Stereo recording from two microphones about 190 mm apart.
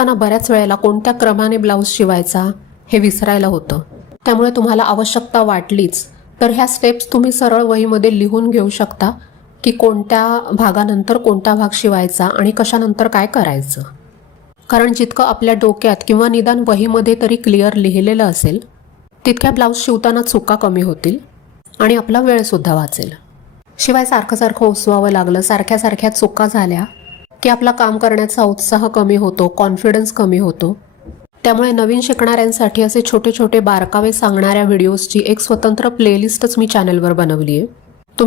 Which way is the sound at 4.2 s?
35° left (ahead or behind).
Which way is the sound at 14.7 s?
45° left (ahead or behind).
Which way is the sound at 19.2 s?
50° left (ahead or behind).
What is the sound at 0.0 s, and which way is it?
A woman's voice, 50° left (ahead or behind).